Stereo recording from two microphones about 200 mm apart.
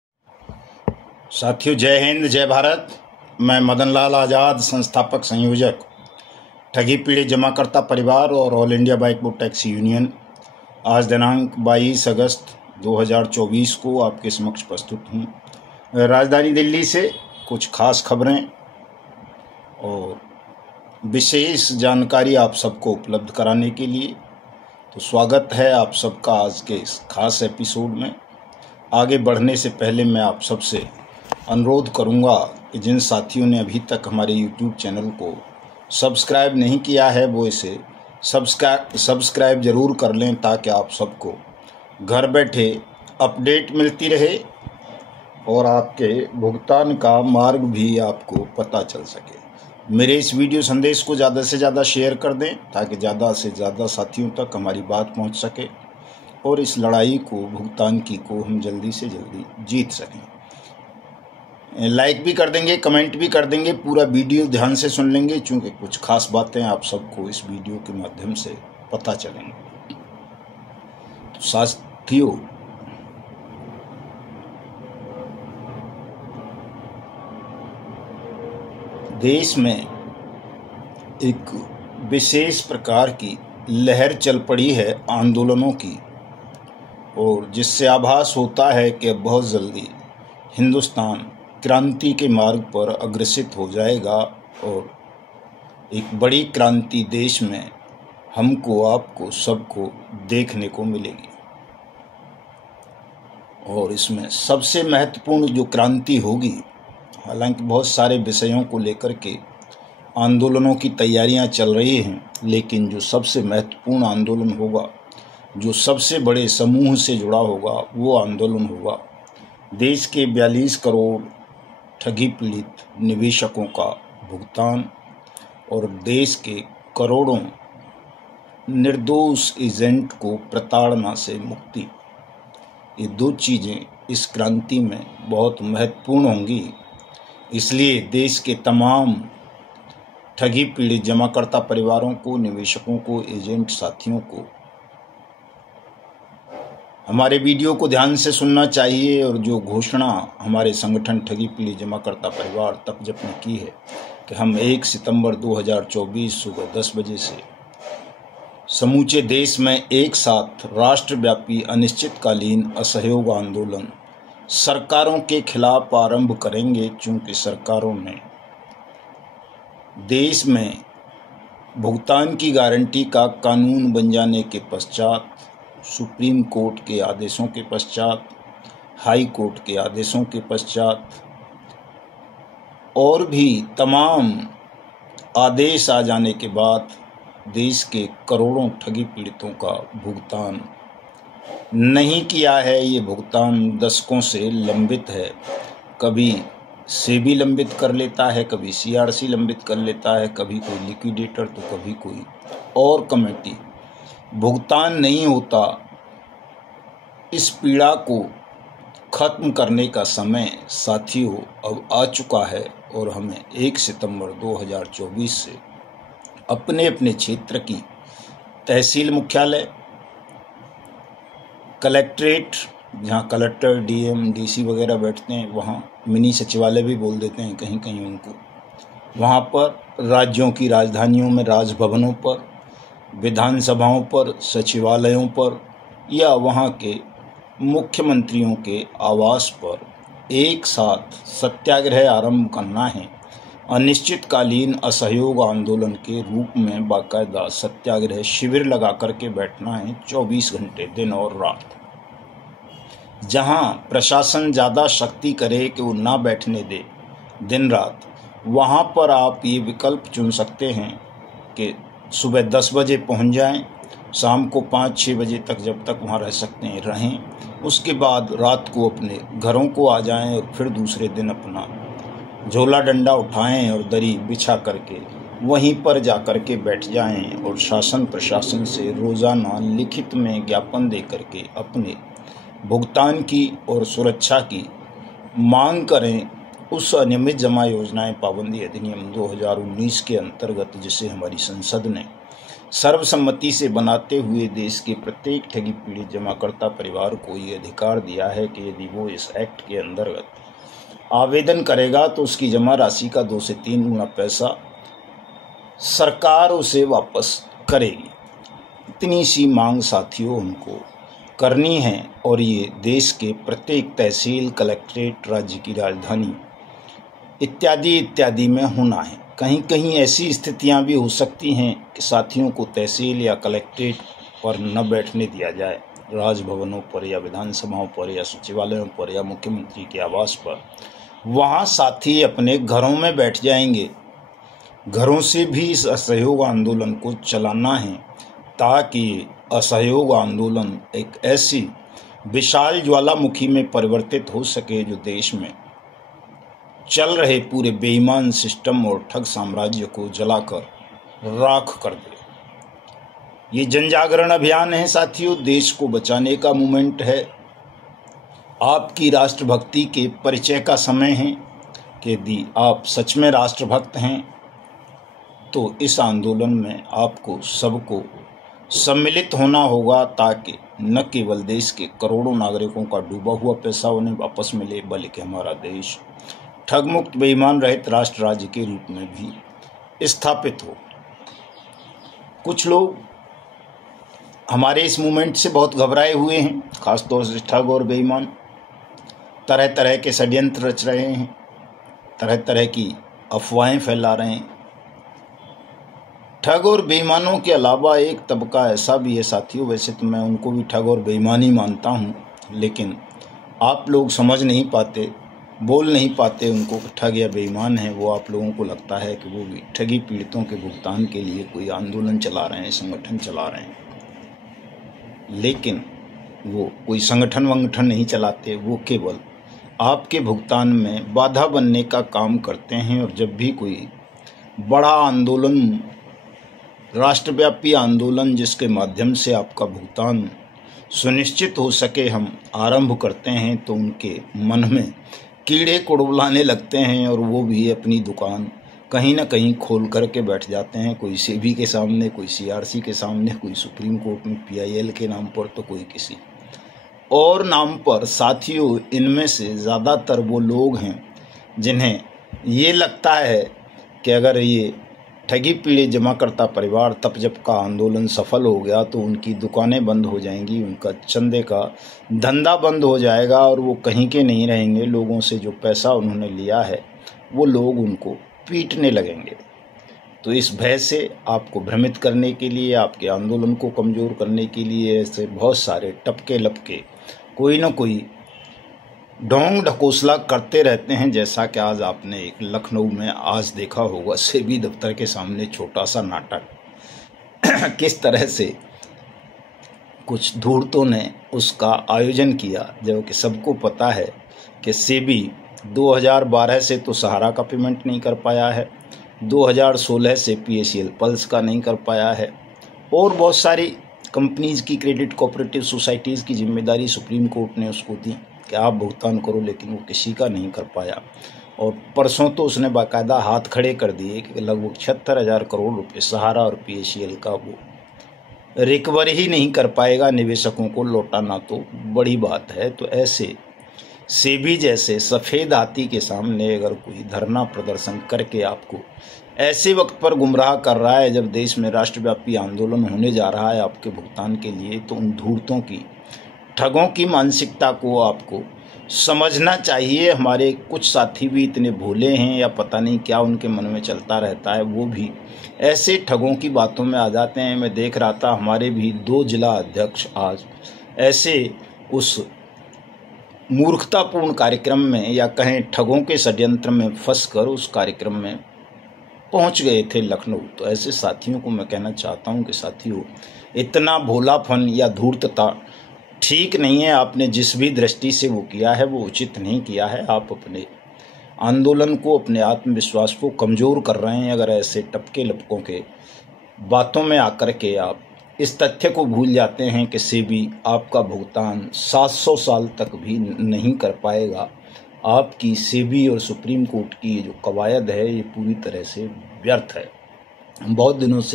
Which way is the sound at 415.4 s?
5° right (ahead or behind).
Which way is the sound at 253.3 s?
5° right (ahead or behind).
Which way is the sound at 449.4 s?
10° right (ahead or behind).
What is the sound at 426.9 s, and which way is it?
Speech, 5° right (ahead or behind).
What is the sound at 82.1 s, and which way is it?
Speech, 10° right (ahead or behind).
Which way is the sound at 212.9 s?
5° right (ahead or behind).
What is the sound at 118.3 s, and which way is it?
Speech, 10° right (ahead or behind).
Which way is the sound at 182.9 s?
5° right (ahead or behind).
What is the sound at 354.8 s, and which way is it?
Speech, 10° right (ahead or behind).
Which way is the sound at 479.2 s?
10° right (ahead or behind).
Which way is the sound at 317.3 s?
10° right (ahead or behind).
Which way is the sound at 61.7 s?
5° right (ahead or behind).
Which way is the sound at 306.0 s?
10° right (ahead or behind).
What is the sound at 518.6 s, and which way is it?
Speech, 10° right (ahead or behind).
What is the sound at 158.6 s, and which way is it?
Speech, 5° right (ahead or behind).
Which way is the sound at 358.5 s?
10° right (ahead or behind).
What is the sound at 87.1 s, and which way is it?
Speech, 5° right (ahead or behind).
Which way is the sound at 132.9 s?
5° right (ahead or behind).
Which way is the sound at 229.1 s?
5° right (ahead or behind).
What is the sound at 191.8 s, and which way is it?
Speech, 5° right (ahead or behind).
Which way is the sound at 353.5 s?
5° right (ahead or behind).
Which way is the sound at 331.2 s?
10° right (ahead or behind).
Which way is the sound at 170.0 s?
5° right (ahead or behind).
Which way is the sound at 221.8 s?
5° right (ahead or behind).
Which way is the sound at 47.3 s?
5° right (ahead or behind).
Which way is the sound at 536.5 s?
10° right (ahead or behind).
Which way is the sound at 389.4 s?
10° right (ahead or behind).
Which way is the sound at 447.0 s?
10° right (ahead or behind).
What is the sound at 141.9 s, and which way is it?
Speech, 5° right (ahead or behind).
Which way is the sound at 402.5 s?
5° right (ahead or behind).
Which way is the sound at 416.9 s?
10° right (ahead or behind).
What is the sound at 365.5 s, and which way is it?
Speech, 10° right (ahead or behind).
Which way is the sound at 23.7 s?
5° right (ahead or behind).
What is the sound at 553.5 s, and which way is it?
Speech, 5° right (ahead or behind).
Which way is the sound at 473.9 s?
10° right (ahead or behind).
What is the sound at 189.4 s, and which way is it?
Speech, 5° right (ahead or behind).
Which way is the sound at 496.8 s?
5° right (ahead or behind).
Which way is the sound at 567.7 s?
10° right (ahead or behind).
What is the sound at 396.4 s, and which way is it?
Speech, 10° right (ahead or behind).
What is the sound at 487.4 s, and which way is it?
Speech, 10° right (ahead or behind).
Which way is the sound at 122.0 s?
10° right (ahead or behind).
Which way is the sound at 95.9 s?
5° right (ahead or behind).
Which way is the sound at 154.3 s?
5° right (ahead or behind).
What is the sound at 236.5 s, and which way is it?
Speech, 5° right (ahead or behind).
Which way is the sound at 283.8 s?
10° right (ahead or behind).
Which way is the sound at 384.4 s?
5° right (ahead or behind).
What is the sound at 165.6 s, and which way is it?
Speech, 5° right (ahead or behind).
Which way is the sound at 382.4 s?
10° right (ahead or behind).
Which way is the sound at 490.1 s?
10° right (ahead or behind).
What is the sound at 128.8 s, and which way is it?
Speech, 5° right (ahead or behind).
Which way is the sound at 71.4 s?
5° right (ahead or behind).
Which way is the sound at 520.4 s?
5° right (ahead or behind).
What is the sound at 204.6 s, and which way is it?
Speech, 5° right (ahead or behind).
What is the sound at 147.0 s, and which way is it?
Speech, 5° right (ahead or behind).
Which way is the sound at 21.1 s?
5° right (ahead or behind).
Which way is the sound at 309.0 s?
10° right (ahead or behind).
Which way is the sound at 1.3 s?
10° right (ahead or behind).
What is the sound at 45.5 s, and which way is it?
Speech, 5° right (ahead or behind).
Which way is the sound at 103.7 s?
5° right (ahead or behind).